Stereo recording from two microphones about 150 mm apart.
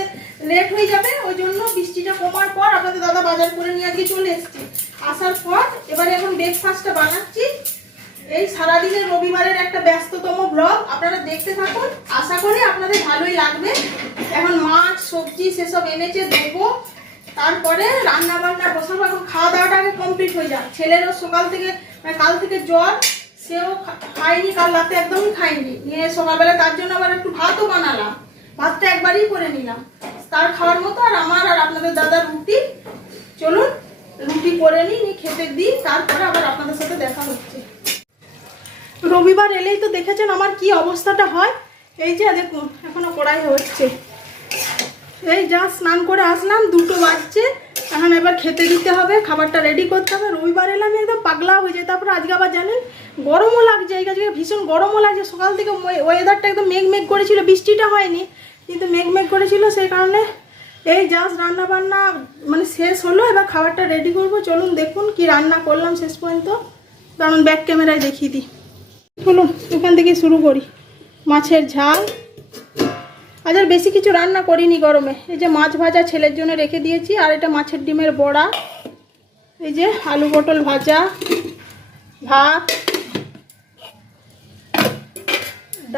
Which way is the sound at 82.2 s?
5° left (ahead or behind).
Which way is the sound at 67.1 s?
10° left (ahead or behind).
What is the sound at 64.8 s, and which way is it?
A woman's voice, 25° left (ahead or behind).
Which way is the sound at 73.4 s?
5° left (ahead or behind).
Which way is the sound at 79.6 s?
Centre (ahead or behind).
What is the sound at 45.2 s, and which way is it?
A woman's voice, 10° left (ahead or behind).